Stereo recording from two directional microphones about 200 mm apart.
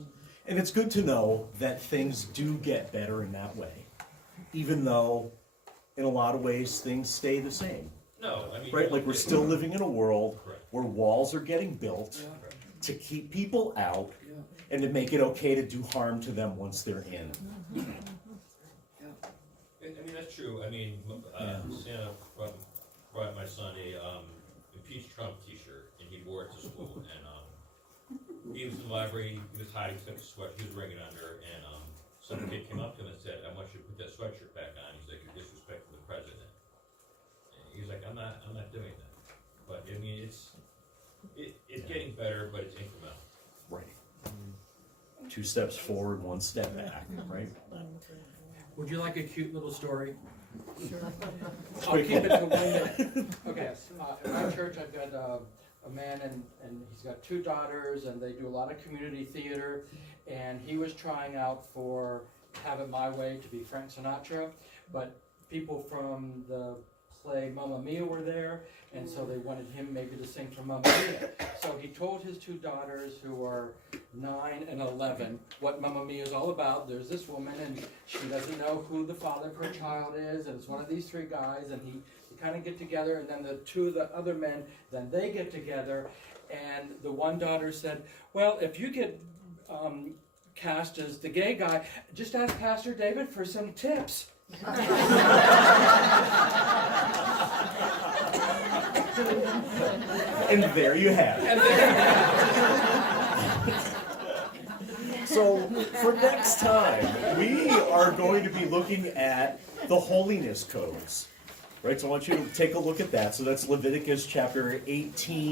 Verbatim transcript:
And it's good to know that things do get better in that way, even though in a lot of ways things stay the same. No, I mean, right? Like we're still living in a world right. where walls are getting built yeah. to keep people out yeah. and to make it okay to do harm to them once they're in. Yeah. I mean, that's true. I mean, uh, yeah. Santa brought, brought my son a um, Impeach Trump t-shirt, and he wore it to school. And um, he was in the library, he was hiding, took a sweat, he was wearing it under, and um, some kid came up to him and said, I want you to put that sweatshirt back on. He's like, you're disrespecting the president. And he's like, I'm not, I'm not doing that. But I mean, it's, it, it's yeah. getting better, but it's incremental. Right. Mm-hmm. Two steps forward, one step back, right? Would you like a cute little story? Sure. I'll keep it to one minute. Okay. Uh, in my church, I've got uh, a man, and, and he's got two daughters, and they do a lot of community theater. And he was trying out for Have It My Way to be Frank Sinatra, but people from the play Mamma Mia were there, and so they wanted him maybe to sing for Mamma Mia. So he told his two daughters, who are nine and eleven, what Mamma Mia is all about. There's this woman, and she doesn't know who the father of her child is, and it's one of these three guys, and he they kind of get together, and then the two of the other men, then they get together, and the one daughter said, well, if you get um, cast as the gay guy, just ask Pastor David for some tips. And there you have it. And there you have it. So for next time, we are going to be looking at the holiness codes. Right, so I want you to take a look at that. So that's Leviticus chapter eighteen.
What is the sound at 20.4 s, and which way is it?
A man's voice, 30° right (ahead or behind).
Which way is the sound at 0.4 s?
35° left (ahead or behind).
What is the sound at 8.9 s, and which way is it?
Speech, 30° left (ahead or behind).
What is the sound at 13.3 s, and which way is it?
Speech, 30° left (ahead or behind).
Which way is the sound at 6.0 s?
30° left (ahead or behind).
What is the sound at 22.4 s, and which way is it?
Speech, 30° right (ahead or behind).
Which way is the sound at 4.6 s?
30° left (ahead or behind).